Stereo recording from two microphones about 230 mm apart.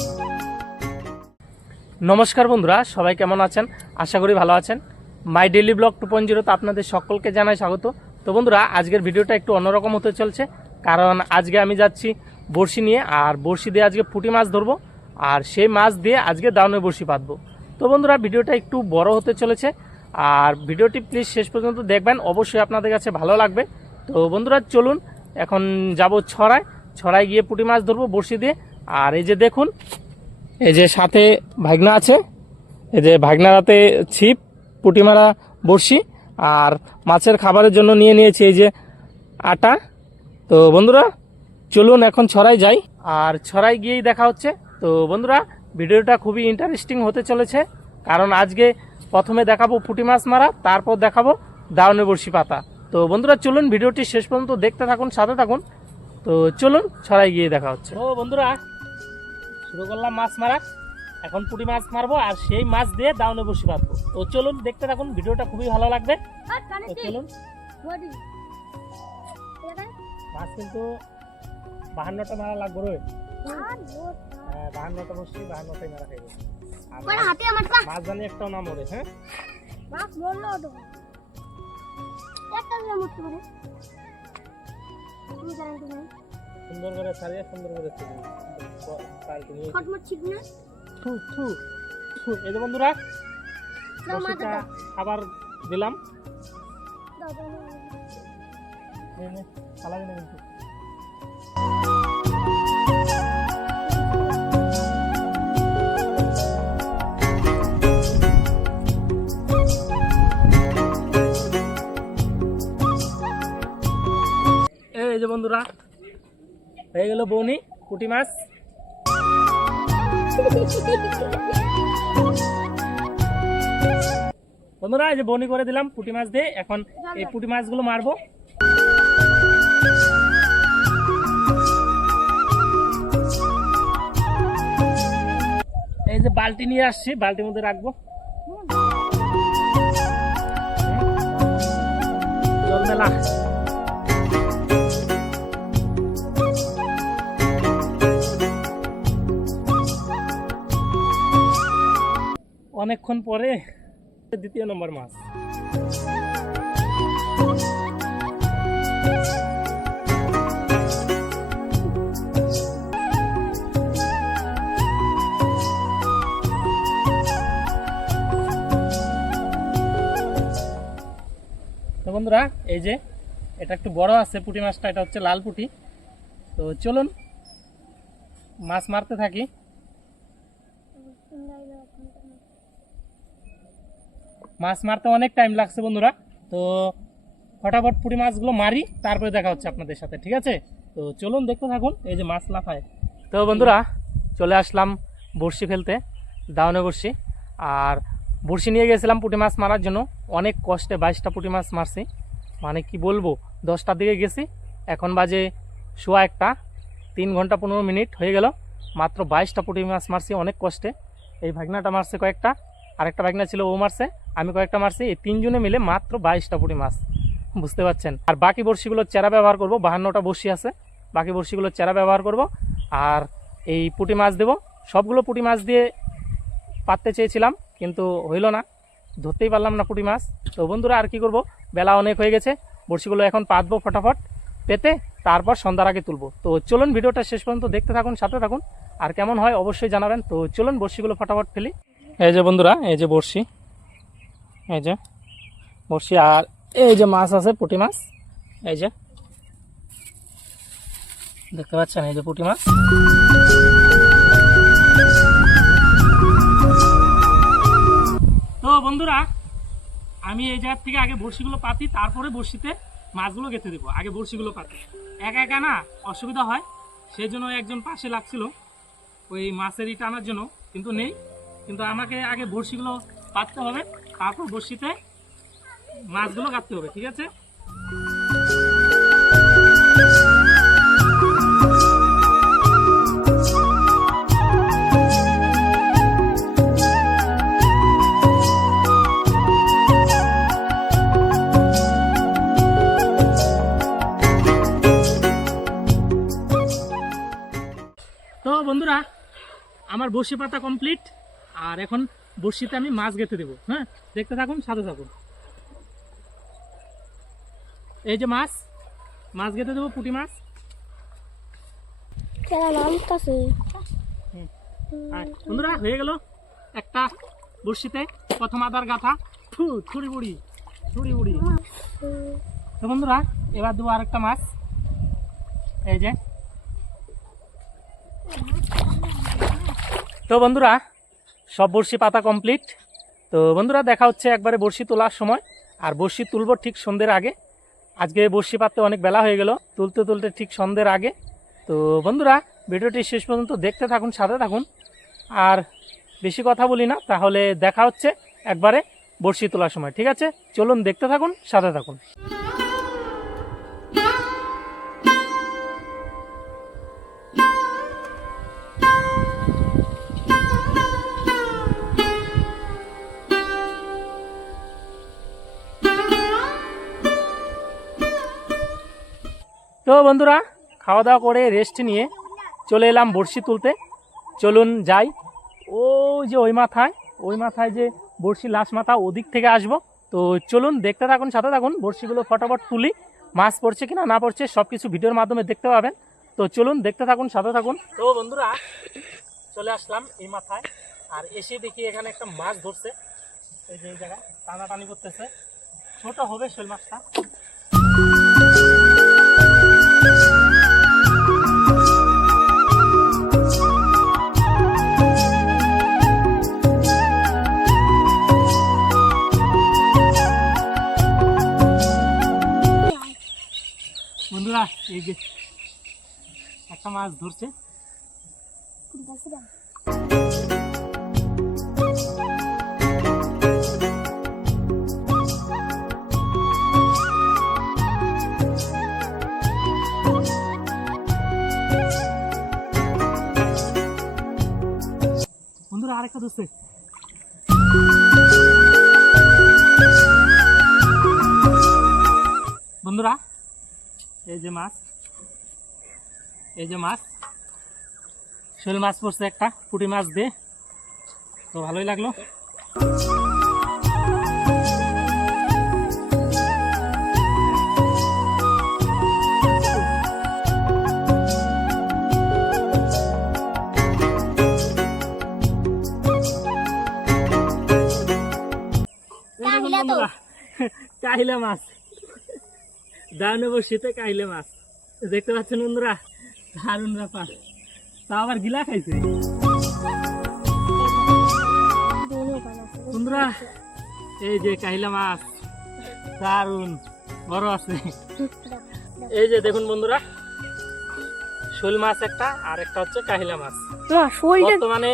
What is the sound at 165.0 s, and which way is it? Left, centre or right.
Music, centre.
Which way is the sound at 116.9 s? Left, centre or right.
Centre.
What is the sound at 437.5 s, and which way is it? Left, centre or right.
Music, centre.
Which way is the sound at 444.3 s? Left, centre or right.
Centre.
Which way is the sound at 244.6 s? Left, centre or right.
Centre.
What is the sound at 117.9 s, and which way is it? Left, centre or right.
A man's voice, centre.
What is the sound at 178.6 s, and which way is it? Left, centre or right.
A woman's voice, centre.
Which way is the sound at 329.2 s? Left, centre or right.
Centre.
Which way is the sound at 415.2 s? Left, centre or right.
Right.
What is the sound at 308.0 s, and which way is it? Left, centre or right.
Speech, centre.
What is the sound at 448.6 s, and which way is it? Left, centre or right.
Speech, centre.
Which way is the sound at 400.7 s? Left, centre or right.
Centre.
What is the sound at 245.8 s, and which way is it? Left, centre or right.
Speech, centre.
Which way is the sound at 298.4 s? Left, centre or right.
Centre.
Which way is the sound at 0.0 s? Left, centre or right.
Centre.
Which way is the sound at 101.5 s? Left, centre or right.
Centre.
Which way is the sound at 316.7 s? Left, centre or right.
Centre.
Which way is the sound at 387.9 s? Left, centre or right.
Centre.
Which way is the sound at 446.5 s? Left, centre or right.
Centre.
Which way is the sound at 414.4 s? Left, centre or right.
Centre.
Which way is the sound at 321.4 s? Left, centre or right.
Centre.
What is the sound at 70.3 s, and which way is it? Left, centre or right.
Speech, centre.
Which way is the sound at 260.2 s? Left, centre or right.
Centre.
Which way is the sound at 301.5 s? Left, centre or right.
Centre.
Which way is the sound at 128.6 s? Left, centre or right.
Centre.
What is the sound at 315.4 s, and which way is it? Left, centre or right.
Speech, centre.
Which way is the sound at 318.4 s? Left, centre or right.
Centre.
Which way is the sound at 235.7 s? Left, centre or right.
Centre.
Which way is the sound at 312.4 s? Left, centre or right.
Left.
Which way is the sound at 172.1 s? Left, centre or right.
Centre.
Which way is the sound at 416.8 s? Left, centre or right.
Centre.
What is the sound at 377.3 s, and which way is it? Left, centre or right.
Speech, centre.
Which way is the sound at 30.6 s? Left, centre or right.
Left.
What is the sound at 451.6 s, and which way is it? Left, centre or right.
Speech, centre.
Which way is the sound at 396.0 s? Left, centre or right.
Centre.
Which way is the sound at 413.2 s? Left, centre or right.
Right.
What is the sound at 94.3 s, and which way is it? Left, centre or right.
Music, centre.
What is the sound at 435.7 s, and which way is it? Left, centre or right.
Cricket, centre.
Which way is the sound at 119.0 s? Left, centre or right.
Centre.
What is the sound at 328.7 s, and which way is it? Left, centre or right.
Dog, centre.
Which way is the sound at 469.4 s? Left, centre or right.
Centre.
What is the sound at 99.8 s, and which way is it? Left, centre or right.
Speech, centre.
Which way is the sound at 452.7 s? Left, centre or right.
Centre.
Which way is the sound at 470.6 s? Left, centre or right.
Centre.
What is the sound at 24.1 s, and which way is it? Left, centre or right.
Speech, centre.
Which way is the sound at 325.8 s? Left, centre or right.
Centre.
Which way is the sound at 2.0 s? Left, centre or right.
Centre.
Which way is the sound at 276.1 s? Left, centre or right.
Centre.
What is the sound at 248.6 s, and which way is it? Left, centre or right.
Speech, centre.